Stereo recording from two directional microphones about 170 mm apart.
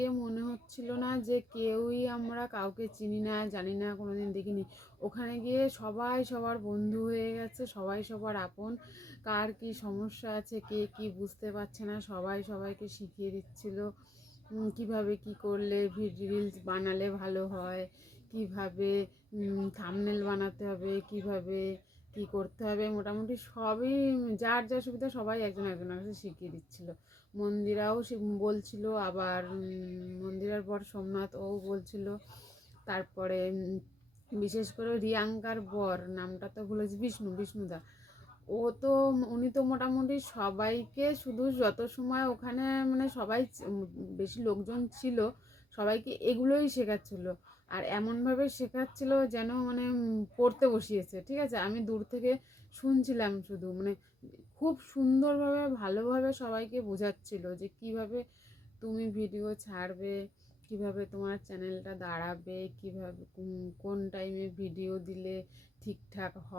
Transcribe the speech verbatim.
মনে হচ্ছিল না যে কেউই আমরা কাউকে চিনি না, জানি না, কোনোদিন দেখিনি। ওখানে গিয়ে সবাই সবার বন্ধু হয়ে গেছে, সবাই সবার আপন। কার কি সমস্যা আছে, কে কি বুঝতে পারছে না, সবাই সবাইকে শিখিয়ে দিচ্ছিল কিভাবে কি করলে ভিডিও রিলস বানালে ভালো হয়, কিভাবে থাম্বনেল বানাতে হবে, কিভাবে কি করতে হবে, মোটামুটি সবই যার যা সুবিধা সবাই একজন একজনের কাছে শিখিয়ে দিচ্ছিল। মন্দিরাও বলছিল, আবার মন্দিরার পর সোমনাথ ও বলছিল, তারপরে বিশেষ করে রিয়াঙ্কার বর, নামটা তো ভুলেছি, বিষ্ণু বিষ্ণুদা, ও তো উনি তো মোটামুটি সবাইকে, শুধু যত সময় ওখানে মানে সবাই বেশি লোকজন ছিল সবাইকে এগুলোই শেখাচ্ছিল। আর এমনভাবে শেখাচ্ছিল যেন মানে পড়তে বসিয়েছে, ঠিক আছে। আমি দূর থেকে শুনছিলাম শুধু, মানে খুব সুন্দরভাবে ভালোভাবে সবাইকে বোঝাচ্ছিল যে কিভাবে তুমি ভিডিও ছাড়বে, কিভাবে তোমার চ্যানেলটা দাঁড়াবে, কিভাবে কোন টাইমে ভিডিও দিলে ঠিকঠাক হয়।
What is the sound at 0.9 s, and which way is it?
Speech, 20° left (ahead or behind).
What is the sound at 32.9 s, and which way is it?
Speech, 15° left (ahead or behind).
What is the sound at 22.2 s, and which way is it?
Speech, 15° left (ahead or behind).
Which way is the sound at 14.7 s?
20° left (ahead or behind).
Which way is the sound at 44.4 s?
15° left (ahead or behind).